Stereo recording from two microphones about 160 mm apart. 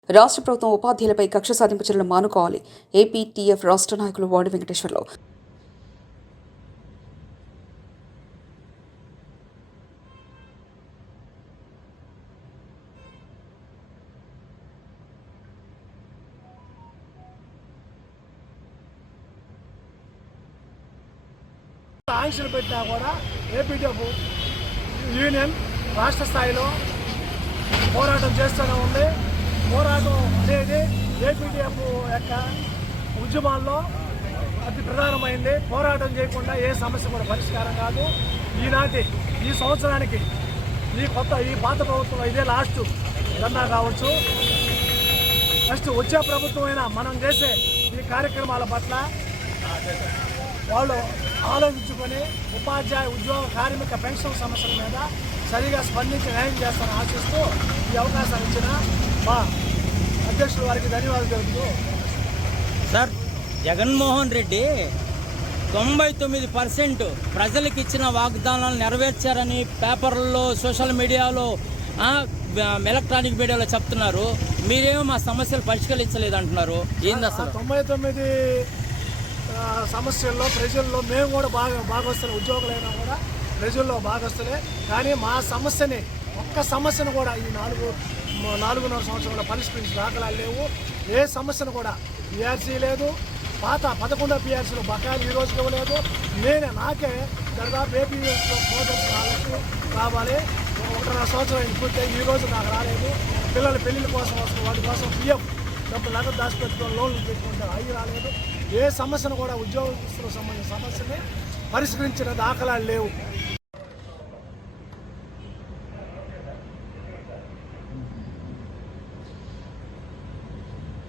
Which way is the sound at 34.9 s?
15° right (ahead or behind).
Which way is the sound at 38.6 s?
10° right (ahead or behind).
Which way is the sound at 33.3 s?
10° right (ahead or behind).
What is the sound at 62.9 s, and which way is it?
Speech, 35° right (ahead or behind).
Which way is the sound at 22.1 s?
10° right (ahead or behind).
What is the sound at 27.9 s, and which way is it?
Speech, 10° right (ahead or behind).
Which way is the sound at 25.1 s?
10° right (ahead or behind).